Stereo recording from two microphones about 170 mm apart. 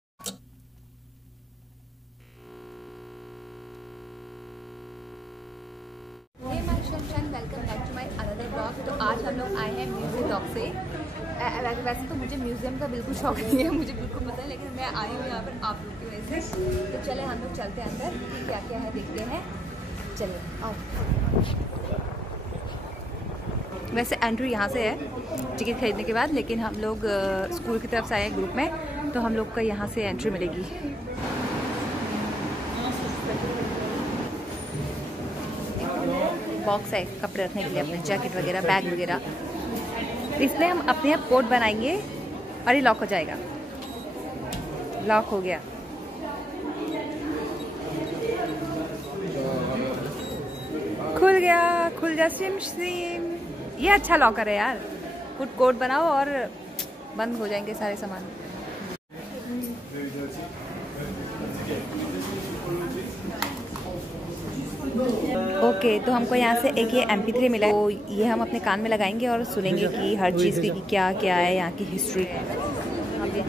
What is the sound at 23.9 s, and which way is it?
A woman's voice, centre (ahead or behind).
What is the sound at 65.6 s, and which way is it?
A woman's voice, centre (ahead or behind).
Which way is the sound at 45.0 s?
5° right (ahead or behind).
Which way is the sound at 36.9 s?
5° left (ahead or behind).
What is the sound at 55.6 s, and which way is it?
A woman's voice, centre (ahead or behind).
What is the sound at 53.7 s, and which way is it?
A woman's voice, 10° right (ahead or behind).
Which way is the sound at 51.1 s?
10° right (ahead or behind).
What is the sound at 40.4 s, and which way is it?
A woman's voice, 5° right (ahead or behind).